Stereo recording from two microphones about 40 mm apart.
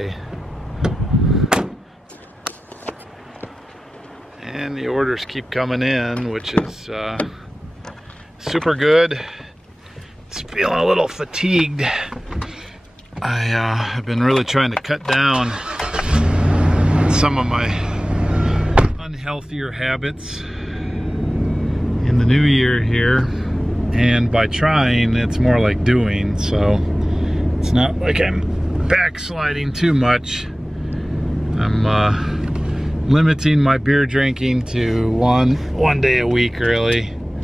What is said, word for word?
And the orders keep coming in, which is uh, super good. It's feeling a little fatigued. I uh, have been really trying to cut down some of my unhealthier habits in the new year here. And by trying, it's more like doing. So it's not like I'm backsliding too much. I'm uh, limiting my beer drinking to one one day a week, really.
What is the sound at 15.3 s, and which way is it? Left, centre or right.
Vehicle, right.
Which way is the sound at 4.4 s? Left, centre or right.
Centre.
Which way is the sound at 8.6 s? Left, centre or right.
Centre.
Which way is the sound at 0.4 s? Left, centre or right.
Centre.